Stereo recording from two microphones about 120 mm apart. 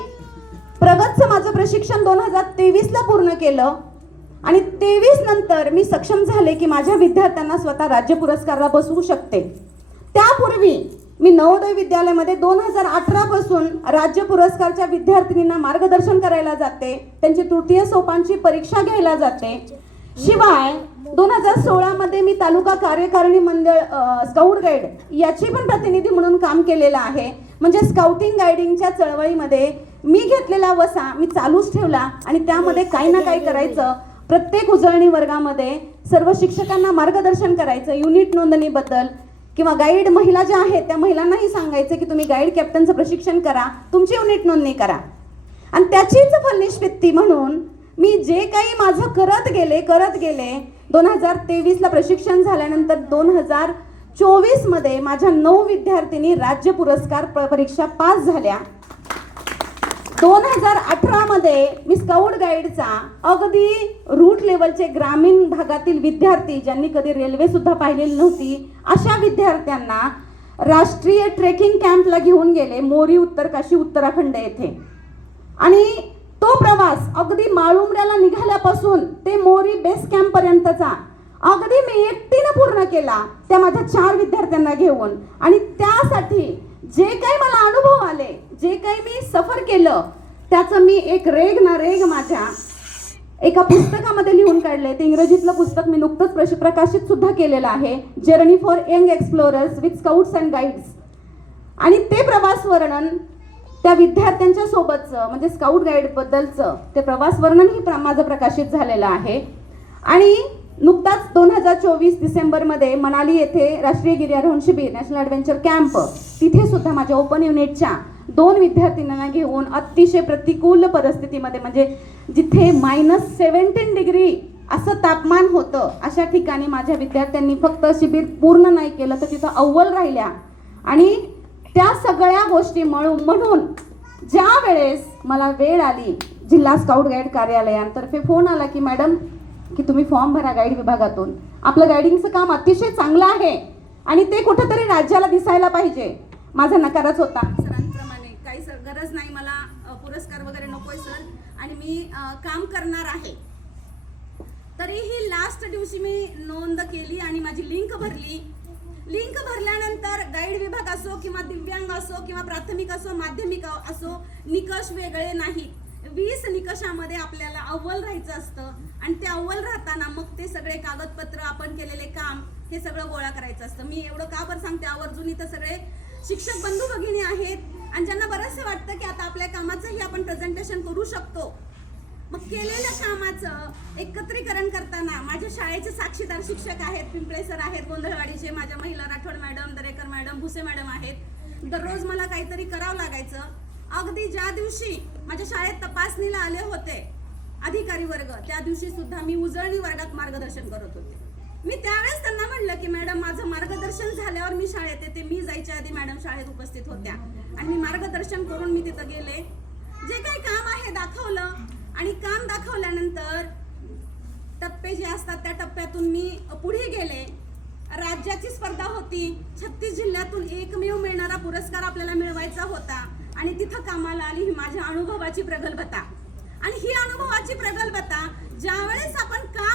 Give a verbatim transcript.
प्रगत समाज प्रशिक्षण दोन हजार तेवीस ला पूर्ण केलं आणि तेवीस नंतर मी सक्षम झाले की माझ्या विद्यार्थ्यांना स्वतः राज्य पुरस्काराला बसवू शकते. त्यापूर्वी मी नवोदय विद्यालयामध्ये दोन हजार अठरा पासून राज्य पुरस्कारच्या विद्यार्थिनींना मार्गदर्शन करायला जाते, त्यांची तृतीय सोपानची परीक्षा घ्यायला जाते. शिवाय दोन हजार सोळा मध्ये मी तालुका कार्यकारिणी मंडळ स्काउट गाईड याची पण प्रतिनिधी म्हणून काम केलेलं आहे. म्हणजे स्काउटिंग गायडिंगच्या चळवळीमध्ये मी घेतलेला वसा मी चालूच ठेवला आणि त्यामध्ये काही ना काही करायचं. प्रत्येक उजळणी वर्गामध्ये सर्व शिक्षकांना मार्गदर्शन करायचं युनिट नोंदणीबद्दल किंवा गाईड महिला ज्या आहेत त्या महिलांनाही सांगायचं की तुम्ही गाईड कॅप्टनचं प्रशिक्षण करा, तुमची युनिट नोंदणी करा. आणि त्याचीच फलनिष्पत्ती म्हणून मी जे काही माझं करत गेले करत गेले दोन हजार तेवीसला प्रशिक्षण झाल्यानंतर दोन हजार चोवीस मध्ये माझ्या नऊ विद्यार्थिनी राज्य पुरस्कार परीक्षा पास झाल्या. दोन हजार अठरा मध्ये मी स्काउट गाईडचा अगदी रूट लेवलचे ग्रामीण भागातील विद्यार्थी ज्यांनी कधी रेल्वे सुद्धा पाहिलेली नव्हती अशा विद्यार्थ्यांना राष्ट्रीय ट्रेकिंग कॅम्पला घेऊन गेले मोरी उत्तरकाशी उत्तराखंड येथे. आणि तो प्रवास अगदी माळुंबऱ्याला निघाल्यापासून ते मोरी बेस कॅम्प पर्यंतचा अगदी मी एकटीने पूर्ण केला त्या माझ्या चार विद्यार्थ्यांना घेऊन. आणि त्यासाठी जे काही मला अनुभव आले जे काही मी सफर केलं त्याचं मी एक रेग ना रेग माझ्या एका पुस्तकामध्ये लिहून काढले. ते इंग्रजीतलं पुस्तक मी नुकतंच प्रकाशित सुद्धा केलेलं आहे, journey for young explorers with scouts and guides. आणि ते प्रवास वर्णन त्या विद्यार्थ्यांच्या सोबतचं म्हणजे स्काउट गाईडबद्दलचं ते प्रवास वर्णनही माझं प्रकाशित झालेलं आहे. आणि नुकताच दोन हजार चोवीस डिसेंबरमध्ये मनाली येथे राष्ट्रीय गिर्यारोहण शिबिर नॅशनल ॲडव्हेंचर कॅम्प तिथे सुद्धा माझ्या ओपन युनिटच्या दोन विद्यार्थिनींना घेऊन अतिशय प्रतिकूल परिस्थितीमध्ये म्हणजे जिथे मायनस सेव्हन्टीन डिग्री असं तापमान होतं अशा ठिकाणी माझ्या विद्यार्थ्यांनी फक्त शिबिर पूर्ण नाही केलं तर तिथं अव्वल राहिल्या. आणि त्या सगळ्या गोष्टी म्हणून ज्या वेळेस मला वेळ आली जिल्हा स्काउट गाईड कार्यालयातर्फे फोन आला की मॅडम की तुम्ही फॉर्म भरा गाईड विभागातून, आपलं गाईडिंगचं काम अतिशय चांगलं आहे आणि ते कुठंतरी राज्याला दिसायला पाहिजे. माझा नकारच होता सरांप्रमाणे, काही सर गरज नाही मला पुरस्कार वगैरे नकोय सर आणि मी काम करणार आहे. तरीही लास्ट दिवशी मी नोंद केली आणि माझी लिंक भरली. लिंक भरल्यानंतर गाईड विभाग असो किंवा दिव्यांग असो किंवा प्राथमिक असो माध्यमिक असो निकष वेगळे नाहीत. वीस निकषामध्ये आपल्याला अव्वल राहायचं असतं आणि ते अव्वल राहताना मग ते सगळे कागदपत्र आपण केलेले काम हे सगळं गोळा करायचं असतं. मी एवढं का बरं सांगते, आवर्जून इथं सगळे शिक्षक बंधू भगिनी आहेत आणि ज्यांना बरंचसं वाटतं की आता आपल्या कामाचंही आपण प्रेझेंटेशन करू शकतो. मग केलेल्या कामाचं एकत्रीकरण करताना माझ्या शाळेचे साक्षीदार शिक्षक आहेत, पिंपळे सर आहेत गोंधळवाडीचे, माझ्या महिला Rathod madam, Darekar madam, Bhuse madam आहेत. दररोज मला काहीतरी करावं लागायचं. अगदी ज्या दिवशी माझ्या शाळेत तपासणीला आले होते अधिकारी वर्ग त्या दिवशी सुद्धा मी उजळणी वर्गात मार्गदर्शन करत होते. मी त्यावेळेस त्यांना म्हणलं की मॅडम माझं मार्गदर्शन झाल्यावर मी शाळेत येते. मी जायच्या आधी मॅडम शाळेत उपस्थित होत्या आणि मी मार्गदर्शन करून मी तिथं गेले. जे काही काम आहे दाखवलं आणि काम दाखवल्यानंतर टप्पे जे असतात त्या टप्प्यातून मी पुढे गेले. राज्याची स्पर्धा होती, छत्तीस जिल्ह्यातून एकमेव मिळणारा पुरस्कार आपल्याला मिळवायचा होता आणि तिथं कामाला आली ही माझ्या अनुभवाची प्रगल्भता. आणि ही अनुभवाची प्रगल्भता ज्यावेळेस आपण काम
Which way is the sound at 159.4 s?
25° left (ahead or behind).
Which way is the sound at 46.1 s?
10° left (ahead or behind).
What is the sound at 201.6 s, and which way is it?
A woman's voice, 20° left (ahead or behind).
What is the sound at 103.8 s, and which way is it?
A woman's voice, 20° left (ahead or behind).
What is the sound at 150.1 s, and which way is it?
A woman's voice, 20° left (ahead or behind).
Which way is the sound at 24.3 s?
15° right (ahead or behind).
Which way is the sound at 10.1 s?
10° left (ahead or behind).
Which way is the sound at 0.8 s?
10° left (ahead or behind).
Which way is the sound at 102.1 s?
30° left (ahead or behind).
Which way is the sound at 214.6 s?
20° left (ahead or behind).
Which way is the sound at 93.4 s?
15° left (ahead or behind).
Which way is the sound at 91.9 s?
20° left (ahead or behind).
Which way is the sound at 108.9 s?
20° left (ahead or behind).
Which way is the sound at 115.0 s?
15° left (ahead or behind).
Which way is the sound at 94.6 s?
20° left (ahead or behind).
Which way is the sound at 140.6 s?
15° left (ahead or behind).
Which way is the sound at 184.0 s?
25° left (ahead or behind).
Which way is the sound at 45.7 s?
10° left (ahead or behind).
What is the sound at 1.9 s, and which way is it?
A woman's voice, 10° left (ahead or behind).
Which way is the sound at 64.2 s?
15° left (ahead or behind).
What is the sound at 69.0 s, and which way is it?
A woman's voice, 20° left (ahead or behind).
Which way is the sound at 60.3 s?
15° left (ahead or behind).